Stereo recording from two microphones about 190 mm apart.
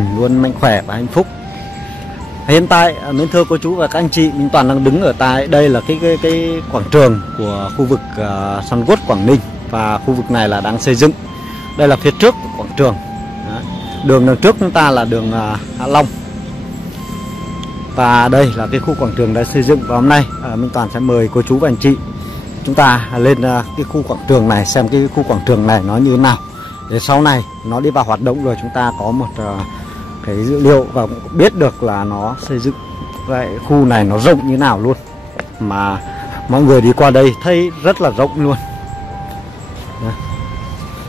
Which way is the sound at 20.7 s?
15° left (ahead or behind).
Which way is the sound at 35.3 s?
5° right (ahead or behind).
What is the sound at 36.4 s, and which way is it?
Speech, 15° left (ahead or behind).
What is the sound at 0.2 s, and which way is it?
Speech, 15° left (ahead or behind).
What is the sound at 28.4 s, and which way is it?
Speech, 5° left (ahead or behind).